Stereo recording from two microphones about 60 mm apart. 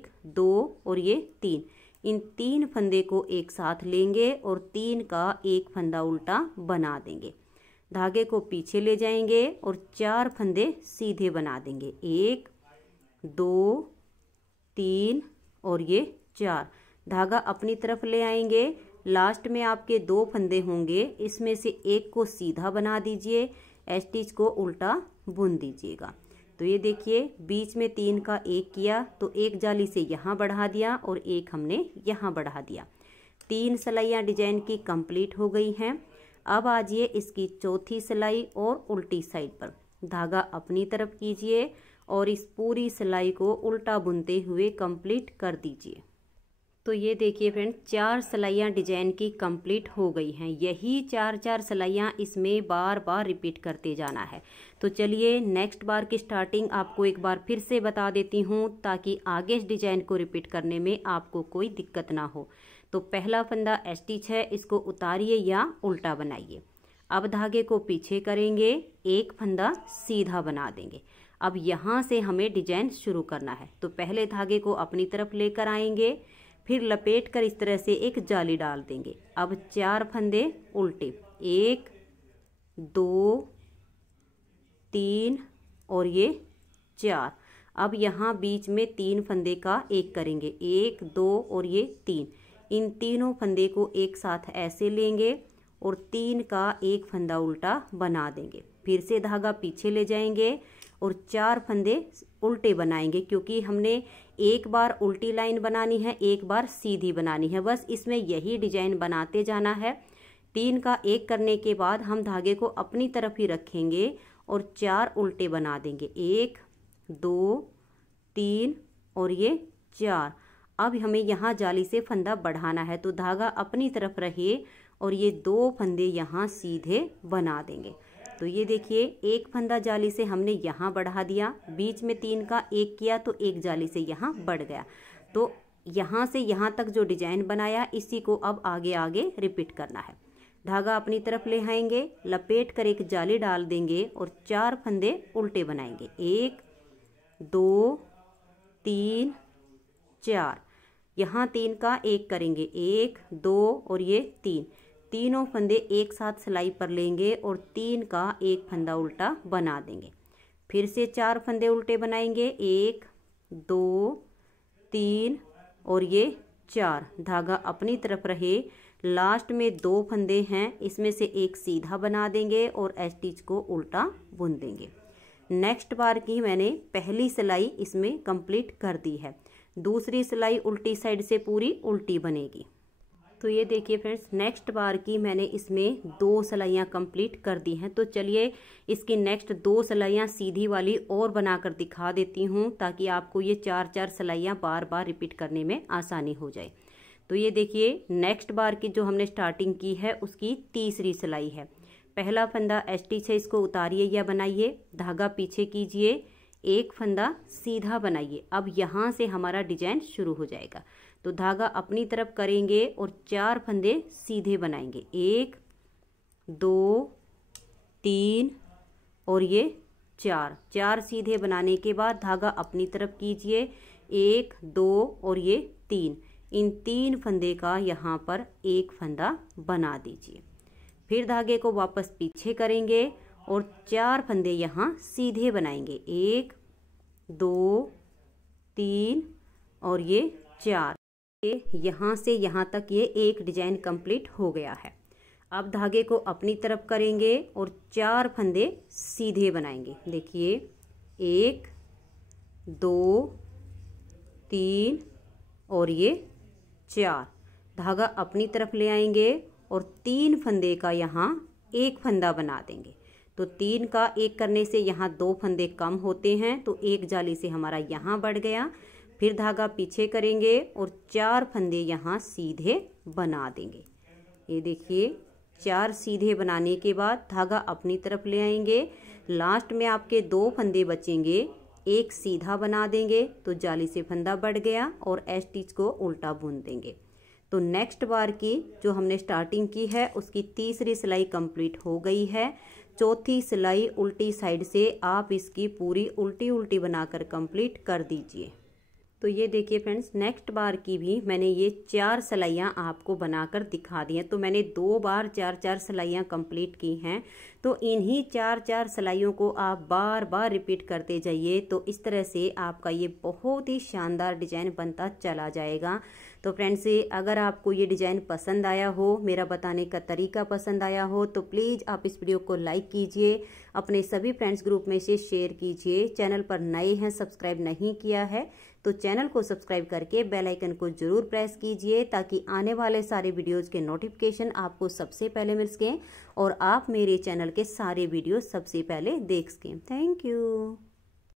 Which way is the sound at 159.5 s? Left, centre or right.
Left.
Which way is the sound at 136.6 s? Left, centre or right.
Left.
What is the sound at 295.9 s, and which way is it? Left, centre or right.
Speech, left.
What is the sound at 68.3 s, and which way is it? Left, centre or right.
Speech, left.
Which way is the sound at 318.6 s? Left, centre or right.
Left.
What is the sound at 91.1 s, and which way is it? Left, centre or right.
A woman's voice, left.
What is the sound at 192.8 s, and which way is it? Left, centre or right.
Speech, left.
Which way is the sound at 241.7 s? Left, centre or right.
Left.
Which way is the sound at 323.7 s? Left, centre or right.
Left.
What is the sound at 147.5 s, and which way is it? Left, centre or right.
A woman's voice, left.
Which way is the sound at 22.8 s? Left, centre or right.
Left.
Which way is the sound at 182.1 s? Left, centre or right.
Left.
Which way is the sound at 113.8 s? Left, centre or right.
Left.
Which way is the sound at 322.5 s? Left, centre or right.
Left.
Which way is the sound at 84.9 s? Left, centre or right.
Left.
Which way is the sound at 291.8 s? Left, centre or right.
Left.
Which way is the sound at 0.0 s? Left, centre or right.
Left.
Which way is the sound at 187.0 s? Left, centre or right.
Left.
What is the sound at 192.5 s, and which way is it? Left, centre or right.
A woman's voice, centre.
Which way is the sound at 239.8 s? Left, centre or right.
Left.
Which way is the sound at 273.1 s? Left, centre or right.
Left.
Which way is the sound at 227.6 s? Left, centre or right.
Left.